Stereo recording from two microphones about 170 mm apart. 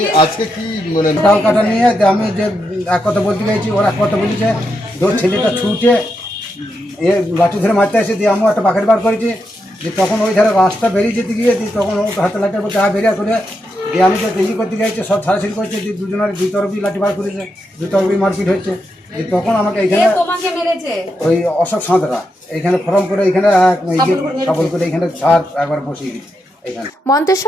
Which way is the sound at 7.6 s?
10° left (ahead or behind).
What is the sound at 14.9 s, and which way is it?
A man's voice, 10° left (ahead or behind).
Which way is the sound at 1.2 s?
10° left (ahead or behind).